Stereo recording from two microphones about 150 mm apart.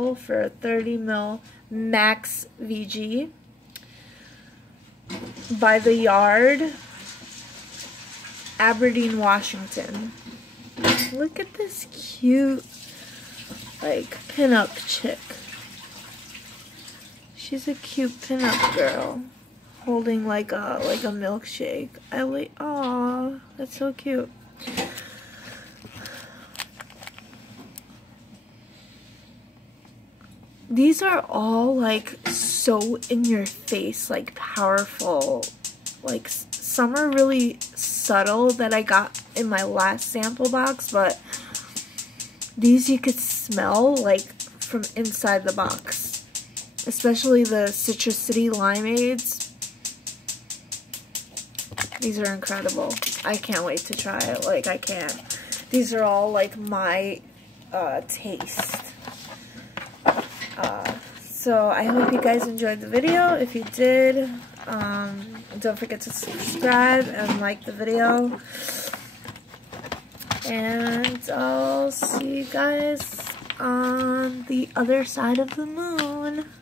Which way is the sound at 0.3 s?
5° right (ahead or behind).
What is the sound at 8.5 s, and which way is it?
Speech, 10° right (ahead or behind).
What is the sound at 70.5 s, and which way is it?
Speech, 15° right (ahead or behind).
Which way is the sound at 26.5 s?
5° left (ahead or behind).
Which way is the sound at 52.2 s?
5° right (ahead or behind).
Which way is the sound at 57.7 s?
15° right (ahead or behind).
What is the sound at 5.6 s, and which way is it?
Speech, 5° right (ahead or behind).